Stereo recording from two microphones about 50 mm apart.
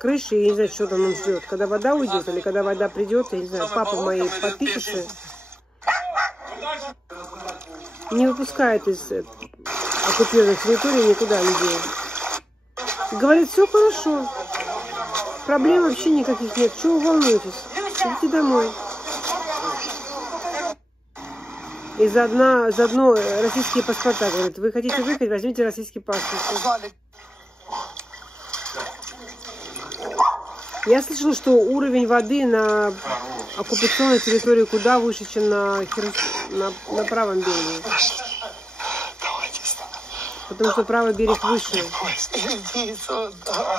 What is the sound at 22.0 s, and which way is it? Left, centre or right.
Speech, centre.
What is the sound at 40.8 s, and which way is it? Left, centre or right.
Speech, centre.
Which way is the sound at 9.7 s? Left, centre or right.
Right.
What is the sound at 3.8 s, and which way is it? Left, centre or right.
Speech, right.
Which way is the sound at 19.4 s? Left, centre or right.
Right.